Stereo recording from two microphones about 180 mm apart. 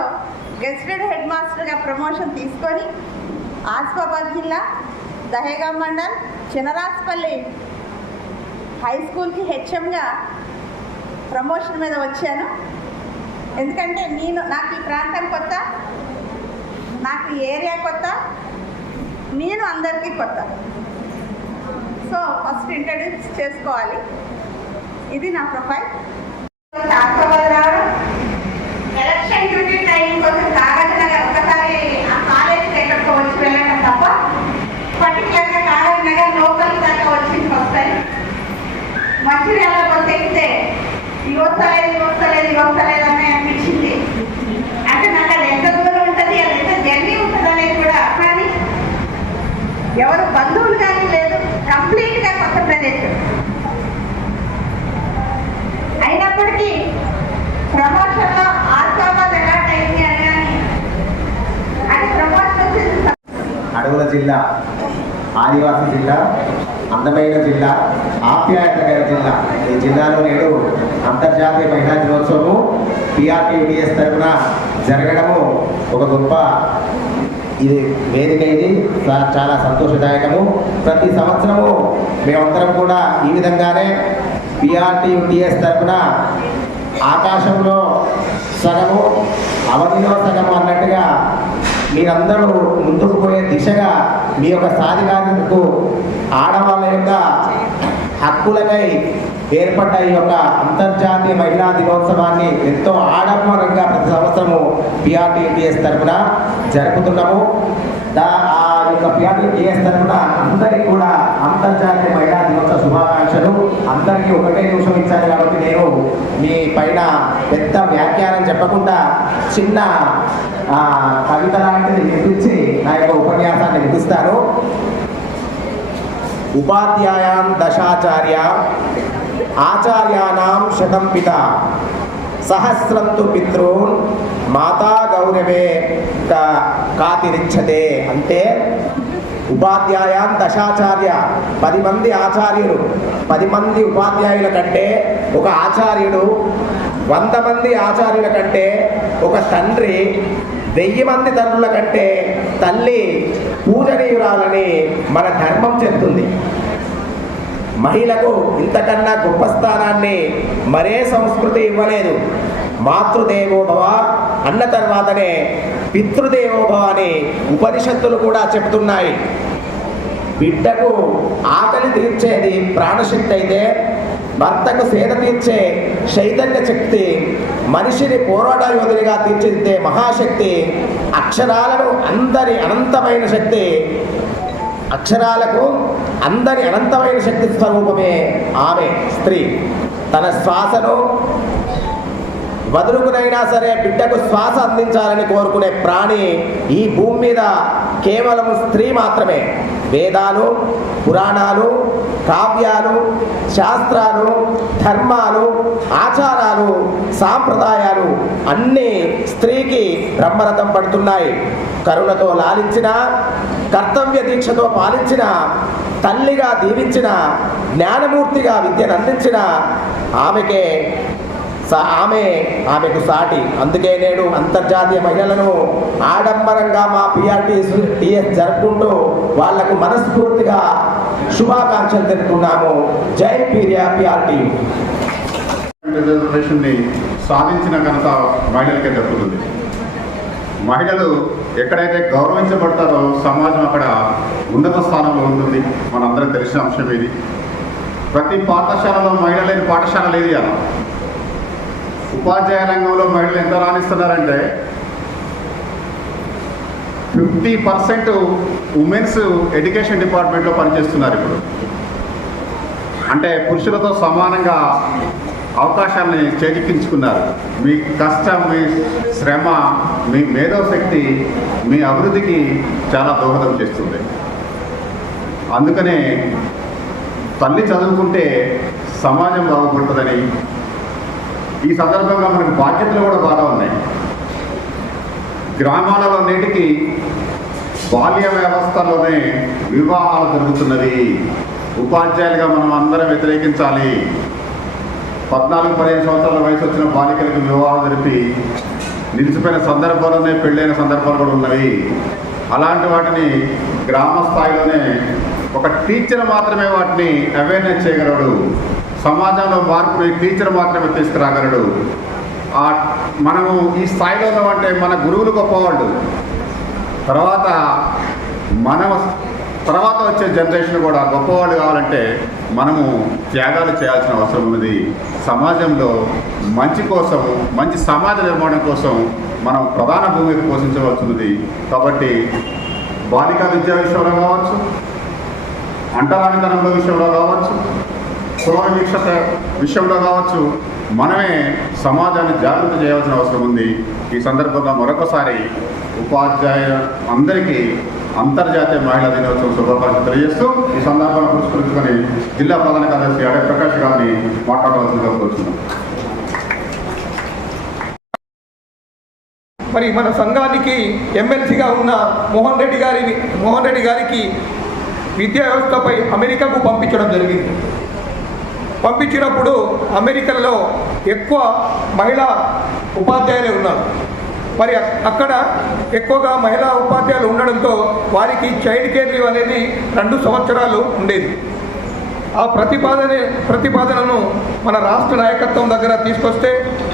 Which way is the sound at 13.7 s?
10° right (ahead or behind).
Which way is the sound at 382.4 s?
5° right (ahead or behind).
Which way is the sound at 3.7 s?
5° right (ahead or behind).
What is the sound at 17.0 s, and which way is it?
A woman's voice, 10° right (ahead or behind).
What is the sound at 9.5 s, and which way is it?
A woman's voice, 5° right (ahead or behind).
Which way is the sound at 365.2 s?
5° right (ahead or behind).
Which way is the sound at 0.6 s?
5° right (ahead or behind).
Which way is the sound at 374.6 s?
10° right (ahead or behind).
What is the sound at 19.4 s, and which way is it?
A woman's voice, 5° right (ahead or behind).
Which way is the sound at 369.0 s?
Centre (ahead or behind).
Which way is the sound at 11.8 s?
5° right (ahead or behind).